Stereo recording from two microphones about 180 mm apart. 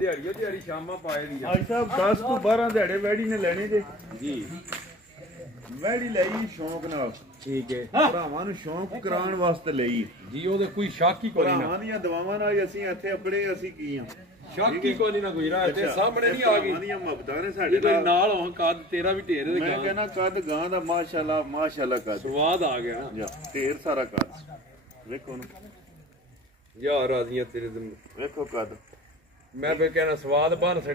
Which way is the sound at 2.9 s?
10° right (ahead or behind).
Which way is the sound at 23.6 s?
30° right (ahead or behind).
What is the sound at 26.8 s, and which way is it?
A man's voice, 65° right (ahead or behind).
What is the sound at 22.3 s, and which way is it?
Speech, 45° right (ahead or behind).